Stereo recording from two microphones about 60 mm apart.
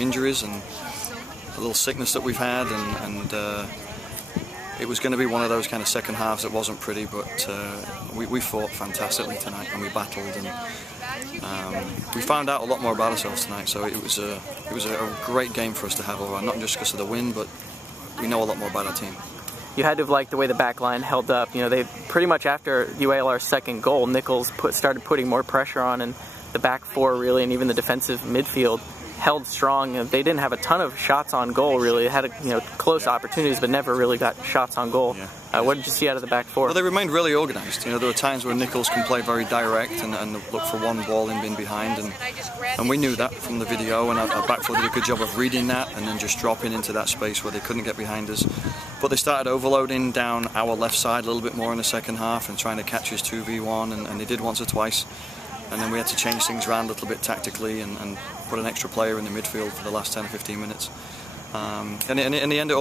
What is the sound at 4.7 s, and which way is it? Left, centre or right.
Speech, centre.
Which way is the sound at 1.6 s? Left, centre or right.
Centre.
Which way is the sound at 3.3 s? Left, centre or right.
Centre.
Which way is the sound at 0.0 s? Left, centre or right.
Centre.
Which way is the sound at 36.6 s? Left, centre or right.
Centre.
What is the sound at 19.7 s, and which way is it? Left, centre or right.
Speech, right.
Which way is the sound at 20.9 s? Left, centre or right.
Right.